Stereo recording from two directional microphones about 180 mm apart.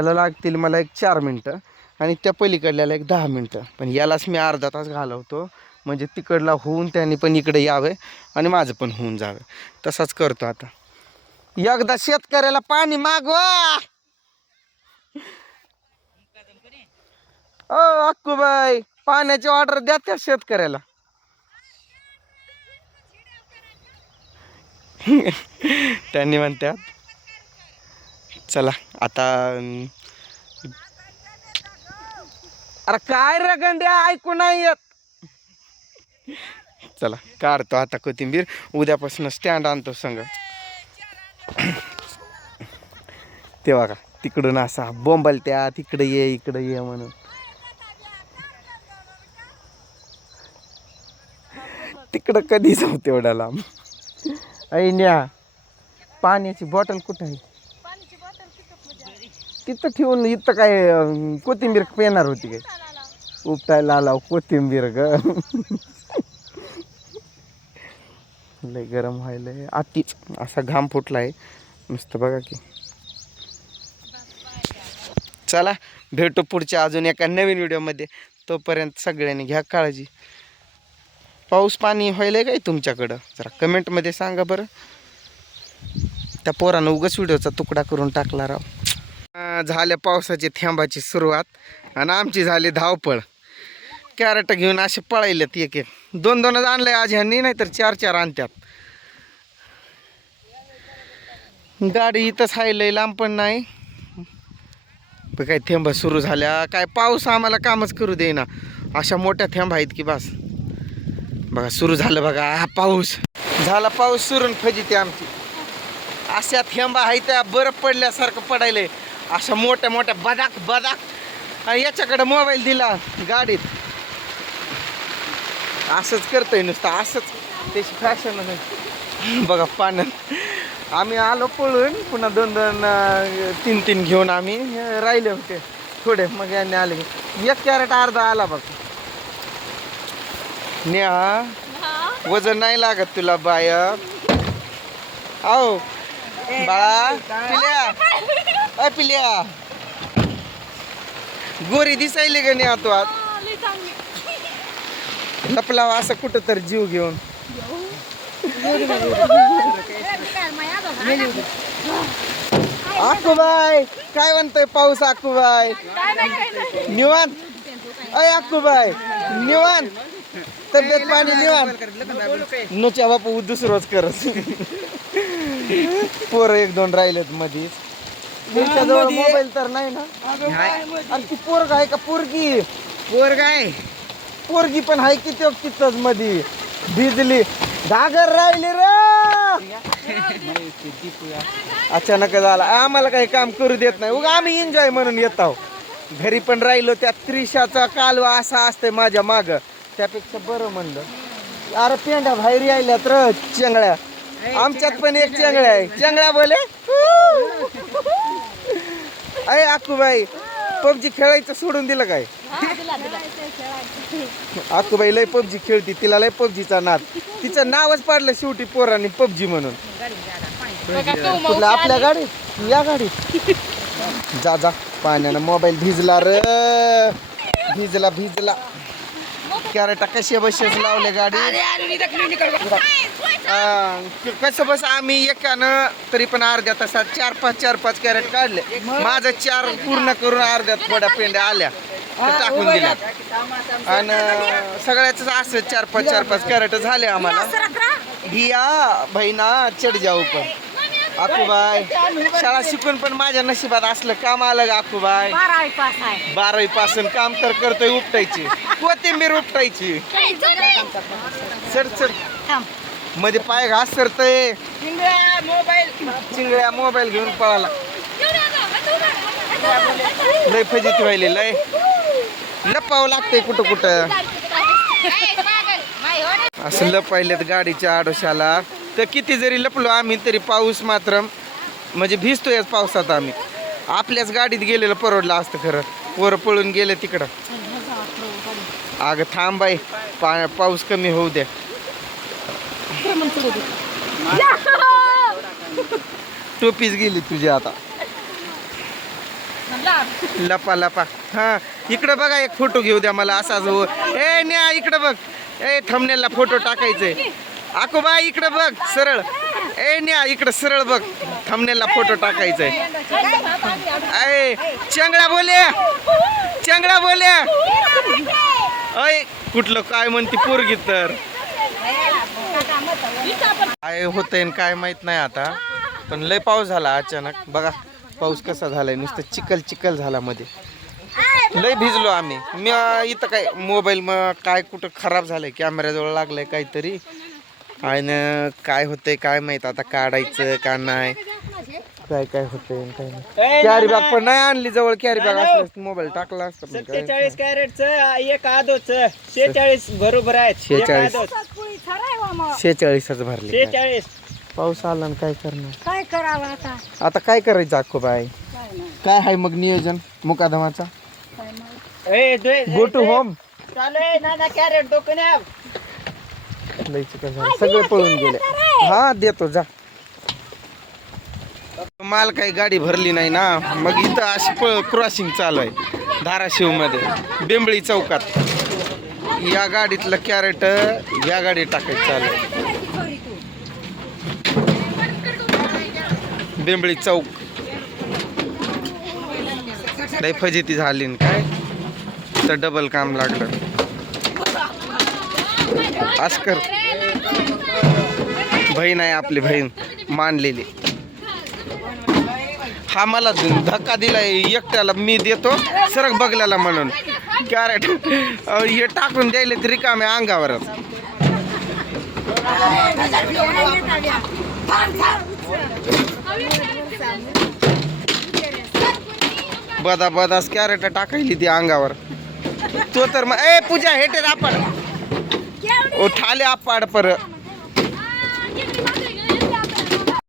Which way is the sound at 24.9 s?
Centre (ahead or behind).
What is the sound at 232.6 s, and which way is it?
A child's voice, 30° left (ahead or behind).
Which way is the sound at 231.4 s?
25° left (ahead or behind).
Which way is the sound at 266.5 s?
25° right (ahead or behind).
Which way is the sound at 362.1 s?
45° left (ahead or behind).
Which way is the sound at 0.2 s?
15° right (ahead or behind).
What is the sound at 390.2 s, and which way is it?
Speech, centre (ahead or behind).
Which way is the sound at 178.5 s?
45° left (ahead or behind).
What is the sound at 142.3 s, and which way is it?
Speech, 5° left (ahead or behind).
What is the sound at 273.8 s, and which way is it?
Speech, 30° left (ahead or behind).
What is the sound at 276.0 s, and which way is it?
Vehicle, 30° left (ahead or behind).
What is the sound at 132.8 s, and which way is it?
Speech, 10° right (ahead or behind).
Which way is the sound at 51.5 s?
15° left (ahead or behind).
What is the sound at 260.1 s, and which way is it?
A child's voice, 45° left (ahead or behind).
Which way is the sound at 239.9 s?
10° left (ahead or behind).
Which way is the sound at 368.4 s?
30° right (ahead or behind).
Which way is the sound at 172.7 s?
30° left (ahead or behind).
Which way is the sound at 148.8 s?
35° left (ahead or behind).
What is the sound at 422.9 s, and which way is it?
Speech, 15° left (ahead or behind).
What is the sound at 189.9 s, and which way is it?
Speech, 50° left (ahead or behind).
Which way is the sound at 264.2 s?
5° right (ahead or behind).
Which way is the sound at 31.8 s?
10° left (ahead or behind).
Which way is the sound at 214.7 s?
15° left (ahead or behind).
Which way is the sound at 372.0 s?
15° left (ahead or behind).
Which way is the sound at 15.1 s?
10° left (ahead or behind).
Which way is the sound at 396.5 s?
5° left (ahead or behind).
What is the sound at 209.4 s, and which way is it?
Speech, 15° left (ahead or behind).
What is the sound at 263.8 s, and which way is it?
Speech, 5° left (ahead or behind).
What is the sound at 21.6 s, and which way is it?
Vehicle, 50° left (ahead or behind).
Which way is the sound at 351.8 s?
15° left (ahead or behind).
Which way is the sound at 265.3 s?
60° left (ahead or behind).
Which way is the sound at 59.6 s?
10° left (ahead or behind).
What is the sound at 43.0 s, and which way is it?
Speech, 10° left (ahead or behind).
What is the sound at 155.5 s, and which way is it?
Speech, 15° left (ahead or behind).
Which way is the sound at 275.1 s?
55° left (ahead or behind).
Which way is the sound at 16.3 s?
45° left (ahead or behind).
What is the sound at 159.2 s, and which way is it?
Speech, 15° left (ahead or behind).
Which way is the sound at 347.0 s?
45° left (ahead or behind).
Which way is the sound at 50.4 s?
75° right (ahead or behind).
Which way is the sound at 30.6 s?
10° left (ahead or behind).